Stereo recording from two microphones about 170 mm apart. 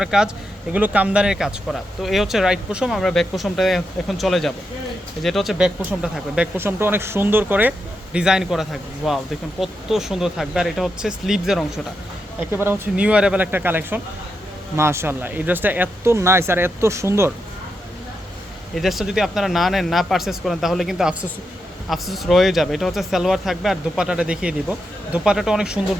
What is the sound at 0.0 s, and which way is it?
Speech, 5° right (ahead or behind).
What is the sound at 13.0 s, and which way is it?
Speech, 5° right (ahead or behind).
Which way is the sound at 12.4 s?
15° right (ahead or behind).